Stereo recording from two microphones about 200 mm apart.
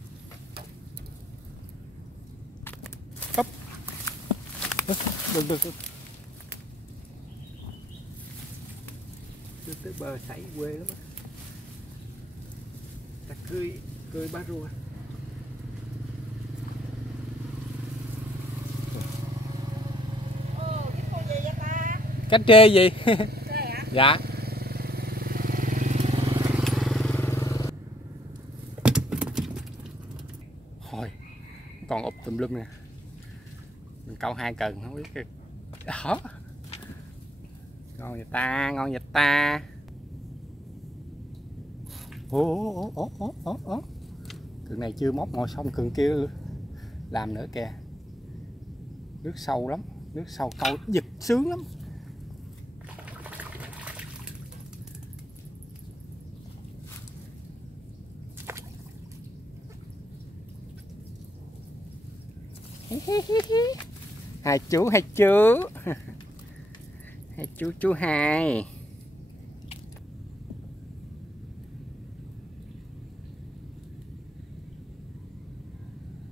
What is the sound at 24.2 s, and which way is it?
Vehicle, 50° right (ahead or behind).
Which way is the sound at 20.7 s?
35° right (ahead or behind).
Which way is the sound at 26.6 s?
Centre (ahead or behind).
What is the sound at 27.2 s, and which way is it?
Vehicle, 10° left (ahead or behind).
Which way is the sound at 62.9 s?
20° left (ahead or behind).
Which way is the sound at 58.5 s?
10° right (ahead or behind).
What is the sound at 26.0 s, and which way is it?
Vehicle, 30° right (ahead or behind).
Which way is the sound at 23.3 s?
50° right (ahead or behind).